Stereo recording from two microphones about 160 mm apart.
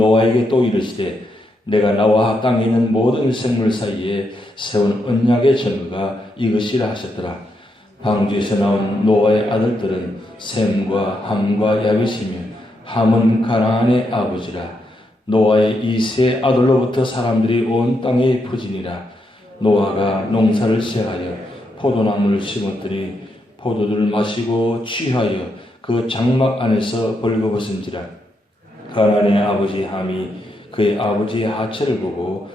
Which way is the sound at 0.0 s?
30° left (ahead or behind).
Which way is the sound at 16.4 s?
30° left (ahead or behind).